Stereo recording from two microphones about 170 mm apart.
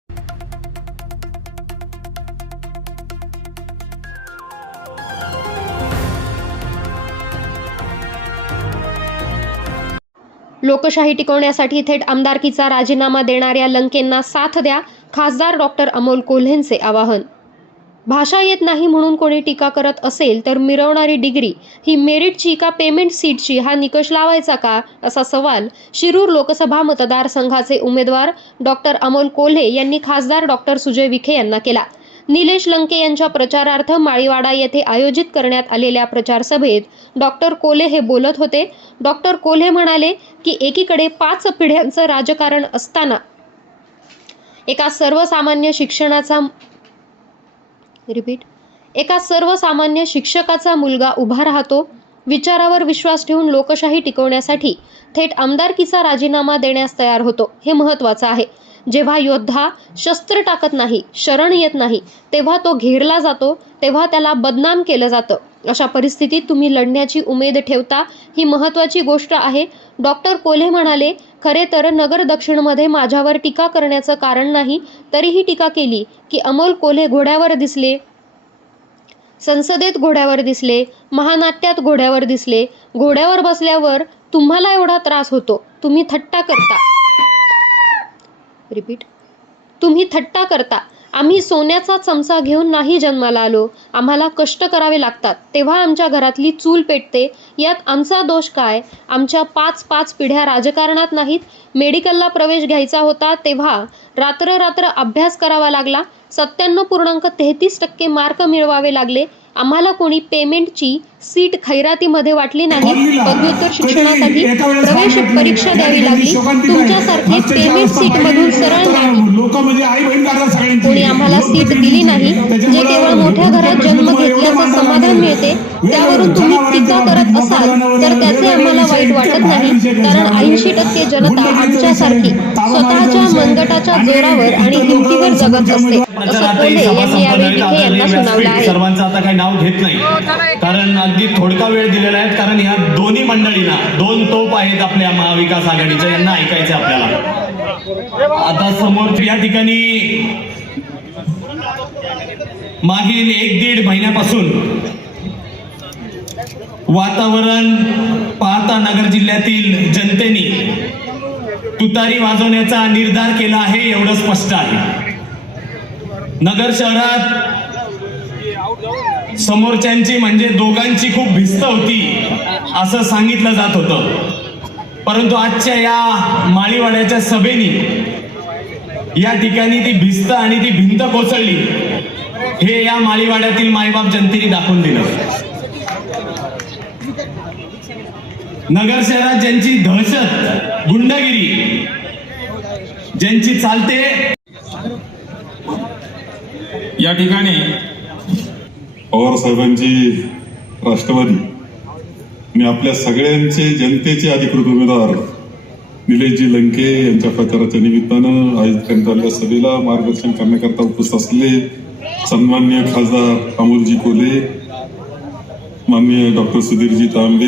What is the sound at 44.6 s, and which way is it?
Speech, 35° left (ahead or behind).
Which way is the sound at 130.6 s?
35° left (ahead or behind).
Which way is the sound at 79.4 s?
35° left (ahead or behind).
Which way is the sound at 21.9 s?
35° left (ahead or behind).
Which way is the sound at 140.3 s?
15° left (ahead or behind).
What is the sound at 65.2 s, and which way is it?
A woman's voice, 35° left (ahead or behind).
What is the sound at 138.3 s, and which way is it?
Speech, 50° left (ahead or behind).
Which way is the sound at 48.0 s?
35° left (ahead or behind).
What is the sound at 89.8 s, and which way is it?
A woman's voice, 35° left (ahead or behind).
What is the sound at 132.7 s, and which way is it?
A man's voice, 40° left (ahead or behind).